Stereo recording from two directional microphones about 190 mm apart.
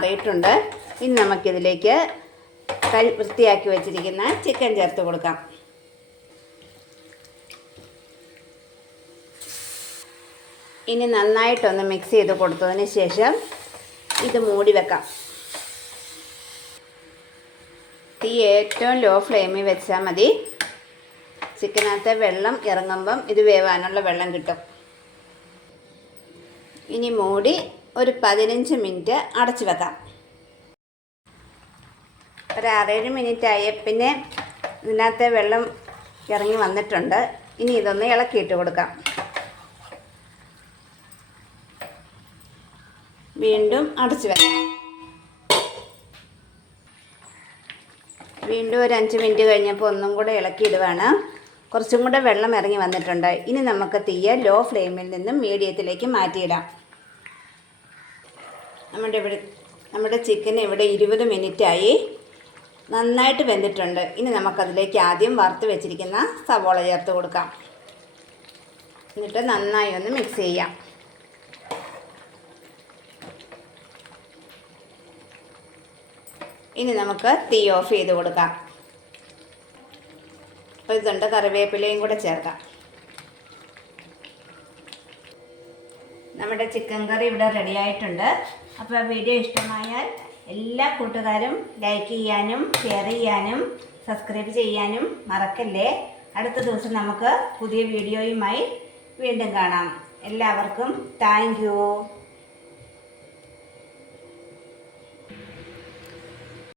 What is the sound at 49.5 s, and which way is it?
A woman's voice, 20° left (ahead or behind).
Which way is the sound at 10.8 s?
30° left (ahead or behind).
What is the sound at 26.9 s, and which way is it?
Speech, 25° left (ahead or behind).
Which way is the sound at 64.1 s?
35° left (ahead or behind).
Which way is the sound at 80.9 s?
30° left (ahead or behind).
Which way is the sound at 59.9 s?
35° left (ahead or behind).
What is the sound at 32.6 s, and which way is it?
A woman's voice, 15° left (ahead or behind).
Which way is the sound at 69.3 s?
30° left (ahead or behind).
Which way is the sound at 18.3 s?
30° left (ahead or behind).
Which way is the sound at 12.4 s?
20° left (ahead or behind).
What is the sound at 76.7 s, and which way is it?
A woman's voice, 30° left (ahead or behind).